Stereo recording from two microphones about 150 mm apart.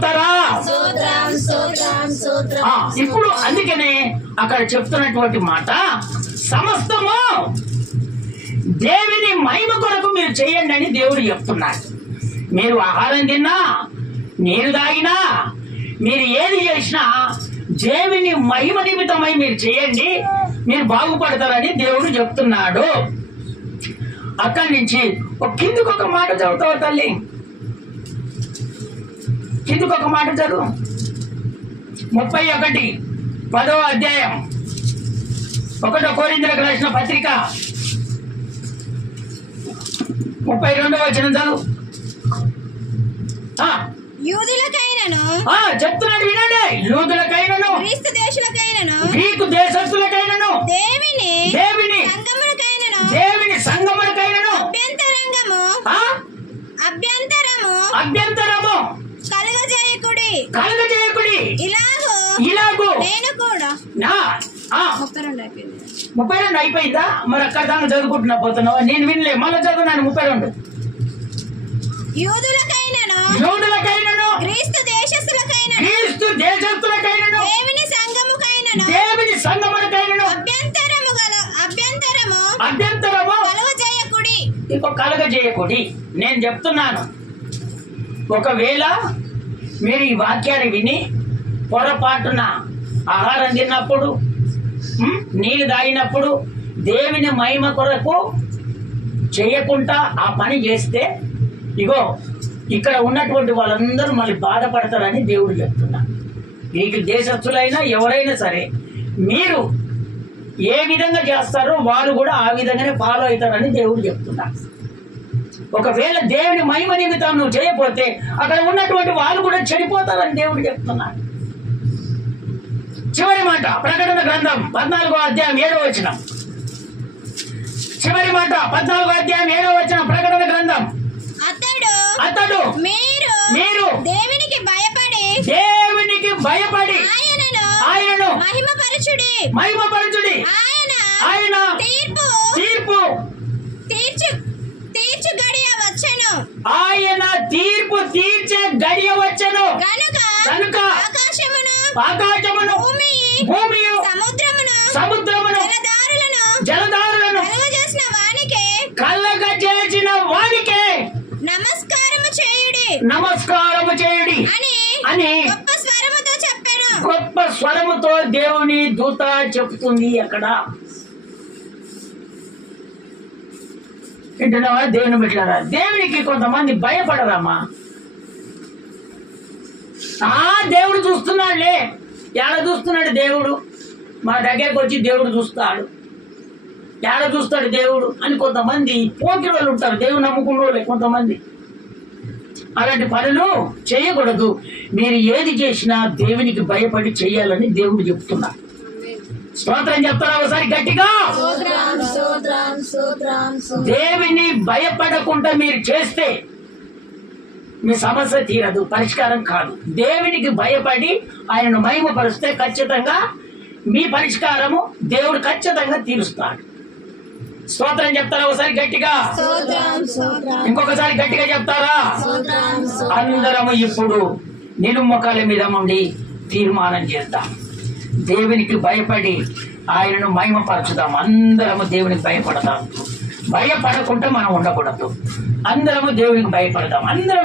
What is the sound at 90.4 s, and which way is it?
A woman's voice, 5° left (ahead or behind).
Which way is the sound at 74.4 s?
55° left (ahead or behind).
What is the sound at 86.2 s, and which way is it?
A woman's voice, centre (ahead or behind).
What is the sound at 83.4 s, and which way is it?
Child singing, 60° left (ahead or behind).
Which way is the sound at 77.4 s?
55° left (ahead or behind).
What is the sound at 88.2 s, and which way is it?
A woman's voice, centre (ahead or behind).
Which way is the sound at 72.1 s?
55° left (ahead or behind).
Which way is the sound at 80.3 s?
60° left (ahead or behind).